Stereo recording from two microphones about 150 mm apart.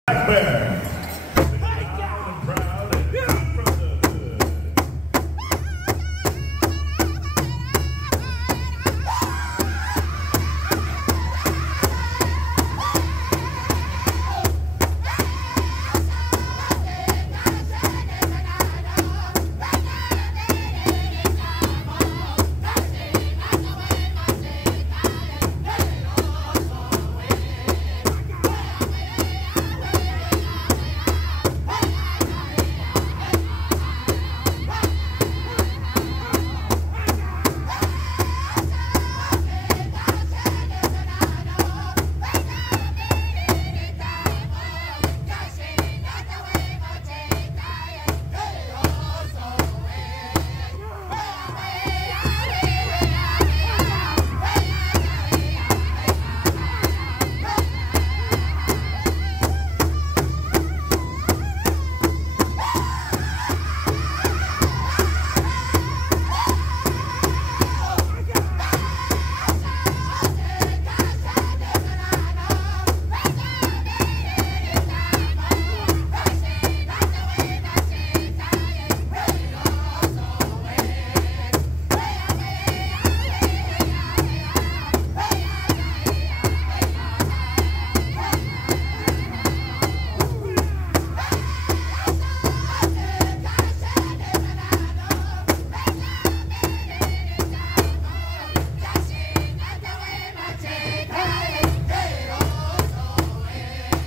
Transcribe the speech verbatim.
Black Bear.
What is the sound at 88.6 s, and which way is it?
Music, 15° left (ahead or behind).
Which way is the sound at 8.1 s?
10° left (ahead or behind).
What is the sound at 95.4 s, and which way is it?
Music, 10° right (ahead or behind).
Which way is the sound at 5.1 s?
10° left (ahead or behind).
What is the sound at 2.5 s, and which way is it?
Music, 15° left (ahead or behind).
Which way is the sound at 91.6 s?
10° left (ahead or behind).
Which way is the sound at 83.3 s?
10° right (ahead or behind).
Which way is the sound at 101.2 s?
70° left (ahead or behind).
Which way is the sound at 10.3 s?
15° left (ahead or behind).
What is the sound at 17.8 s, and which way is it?
Music, 15° left (ahead or behind).